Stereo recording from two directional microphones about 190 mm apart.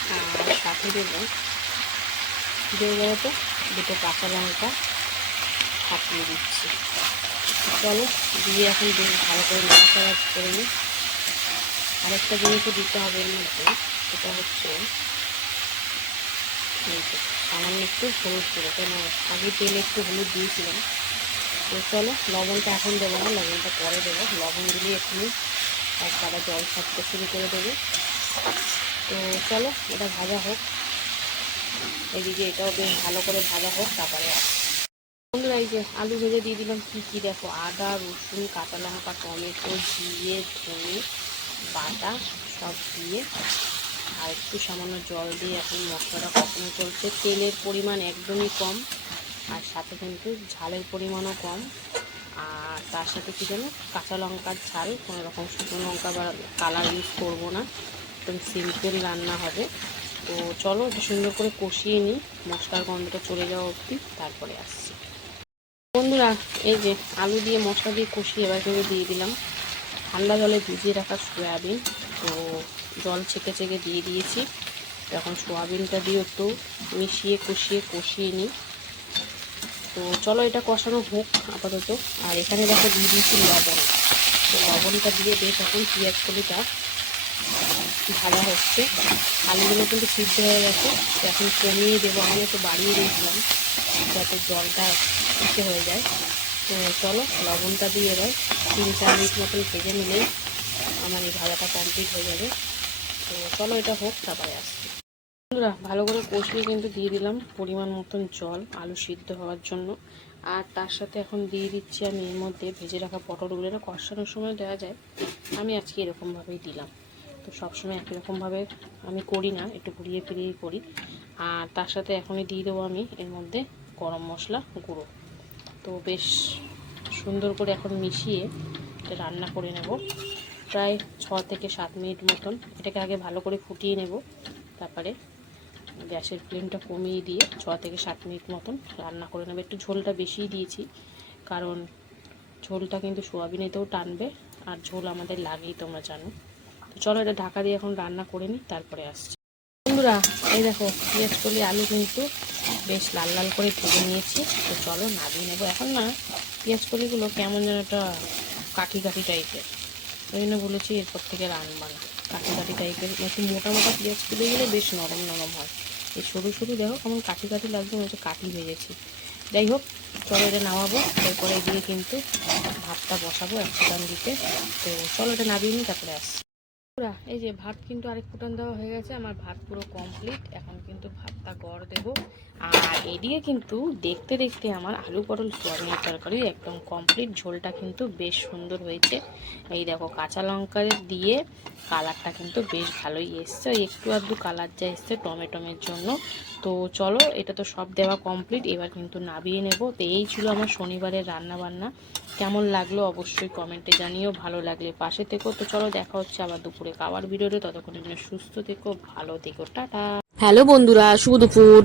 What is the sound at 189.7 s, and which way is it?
Speech, 15° left (ahead or behind).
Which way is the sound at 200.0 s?
10° left (ahead or behind).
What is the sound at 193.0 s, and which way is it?
Speech, 10° left (ahead or behind).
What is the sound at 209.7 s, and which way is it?
Speech, 15° left (ahead or behind).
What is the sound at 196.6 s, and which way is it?
Speech, 10° left (ahead or behind).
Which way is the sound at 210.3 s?
25° right (ahead or behind).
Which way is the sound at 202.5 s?
10° left (ahead or behind).